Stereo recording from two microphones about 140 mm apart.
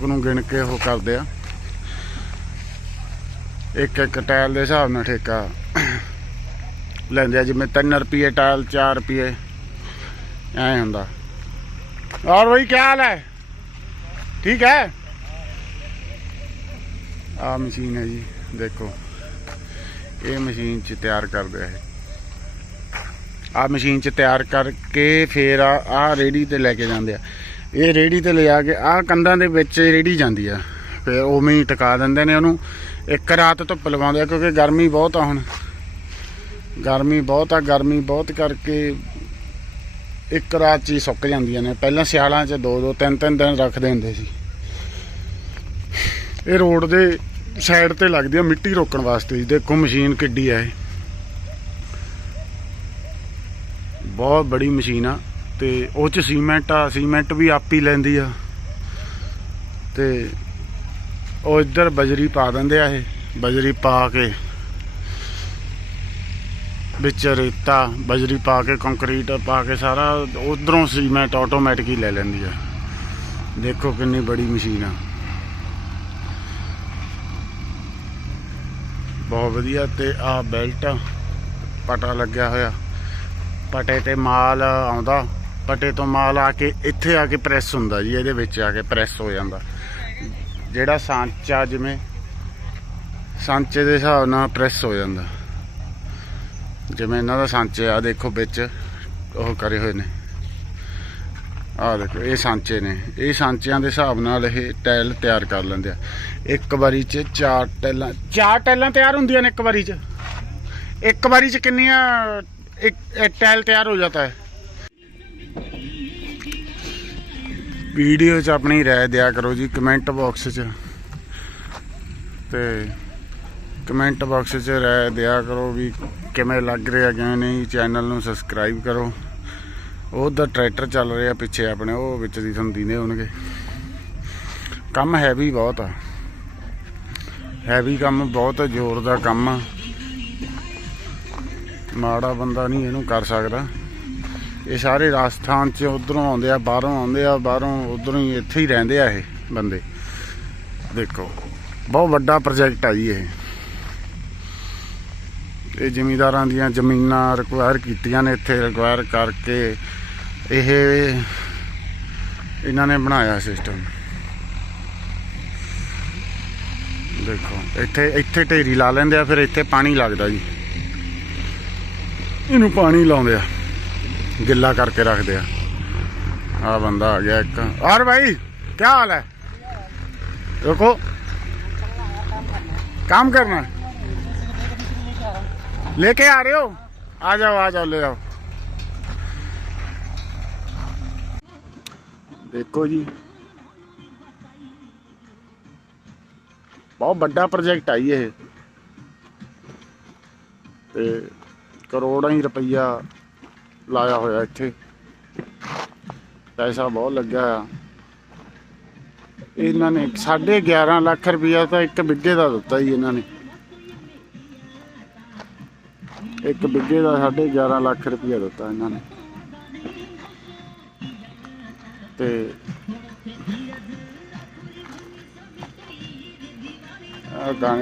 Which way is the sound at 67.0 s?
25° right (ahead or behind).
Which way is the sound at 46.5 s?
10° right (ahead or behind).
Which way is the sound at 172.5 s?
15° right (ahead or behind).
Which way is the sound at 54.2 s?
15° right (ahead or behind).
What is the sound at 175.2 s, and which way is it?
Speech, 10° right (ahead or behind).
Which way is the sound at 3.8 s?
10° right (ahead or behind).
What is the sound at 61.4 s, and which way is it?
Speech, 10° right (ahead or behind).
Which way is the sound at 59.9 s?
15° right (ahead or behind).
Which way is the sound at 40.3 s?
20° right (ahead or behind).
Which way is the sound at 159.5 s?
15° right (ahead or behind).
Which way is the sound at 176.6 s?
10° right (ahead or behind).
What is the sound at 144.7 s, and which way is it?
Speech, 25° right (ahead or behind).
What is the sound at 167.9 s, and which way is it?
Speech, 20° right (ahead or behind).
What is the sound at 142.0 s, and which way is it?
Speech, 15° right (ahead or behind).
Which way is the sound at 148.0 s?
30° right (ahead or behind).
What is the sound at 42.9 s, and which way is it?
Speech, 15° right (ahead or behind).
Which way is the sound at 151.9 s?
10° right (ahead or behind).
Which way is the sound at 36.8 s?
25° right (ahead or behind).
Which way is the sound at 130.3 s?
10° right (ahead or behind).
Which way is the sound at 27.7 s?
35° right (ahead or behind).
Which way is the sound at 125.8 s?
10° right (ahead or behind).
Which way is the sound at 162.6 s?
25° right (ahead or behind).